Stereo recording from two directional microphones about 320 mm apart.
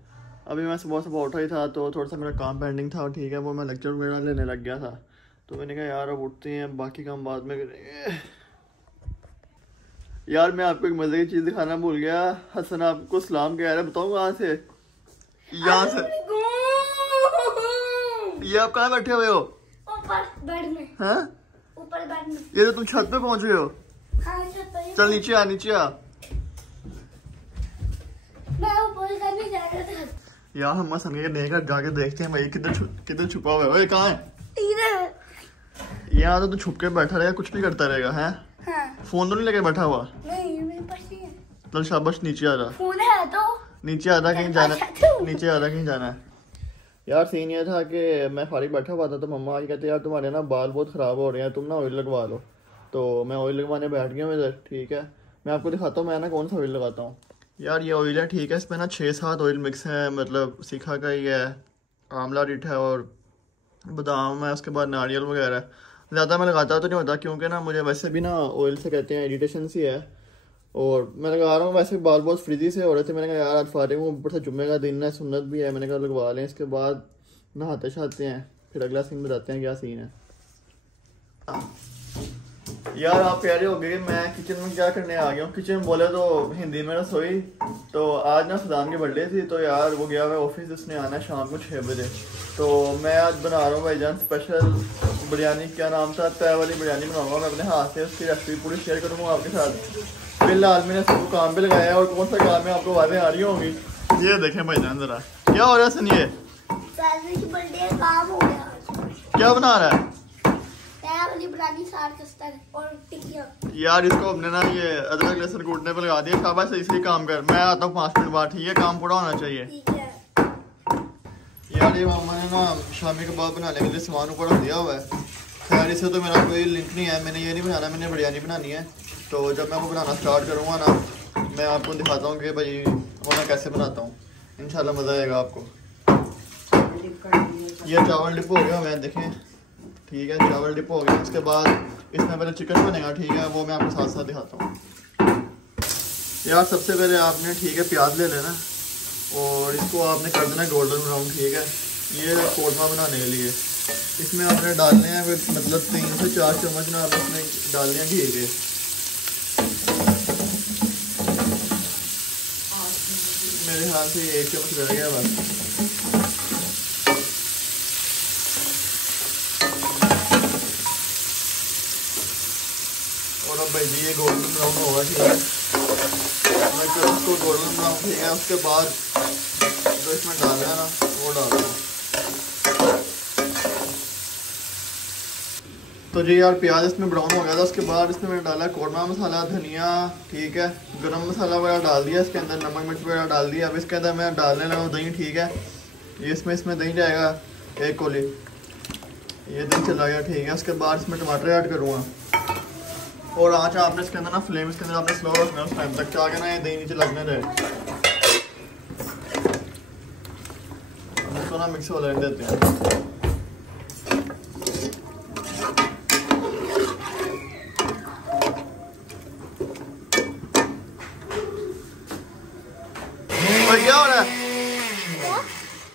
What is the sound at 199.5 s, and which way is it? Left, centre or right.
Dishes, centre.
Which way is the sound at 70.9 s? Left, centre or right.
Centre.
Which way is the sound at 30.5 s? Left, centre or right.
Centre.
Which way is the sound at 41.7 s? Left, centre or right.
Centre.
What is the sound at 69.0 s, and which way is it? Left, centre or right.
Speech, centre.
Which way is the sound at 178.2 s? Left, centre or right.
Centre.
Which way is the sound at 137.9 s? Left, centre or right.
Centre.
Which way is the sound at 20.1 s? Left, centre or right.
Centre.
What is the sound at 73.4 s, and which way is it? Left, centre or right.
A man's voice, centre.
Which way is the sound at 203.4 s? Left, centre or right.
Centre.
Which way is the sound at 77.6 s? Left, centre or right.
Centre.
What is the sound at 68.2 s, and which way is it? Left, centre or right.
Speech, centre.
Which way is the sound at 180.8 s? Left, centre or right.
Centre.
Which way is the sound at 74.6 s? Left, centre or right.
Centre.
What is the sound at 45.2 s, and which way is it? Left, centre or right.
Speech, centre.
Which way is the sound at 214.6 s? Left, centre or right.
Centre.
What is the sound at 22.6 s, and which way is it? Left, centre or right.
A man's voice, centre.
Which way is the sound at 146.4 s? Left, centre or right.
Centre.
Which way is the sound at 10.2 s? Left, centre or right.
Centre.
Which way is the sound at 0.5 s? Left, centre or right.
Centre.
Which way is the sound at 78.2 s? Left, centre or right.
Centre.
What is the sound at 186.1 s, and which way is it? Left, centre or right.
Dishes, centre.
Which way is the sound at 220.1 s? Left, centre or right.
Centre.